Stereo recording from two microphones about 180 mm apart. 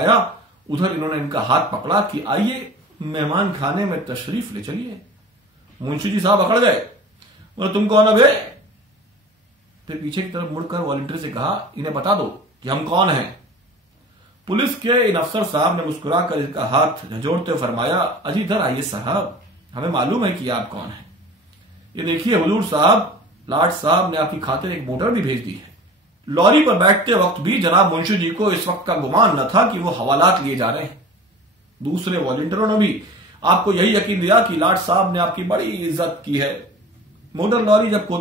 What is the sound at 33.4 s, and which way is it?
A man's voice, 25° right (ahead or behind).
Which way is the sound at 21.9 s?
25° right (ahead or behind).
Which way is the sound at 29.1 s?
25° right (ahead or behind).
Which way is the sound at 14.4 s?
25° right (ahead or behind).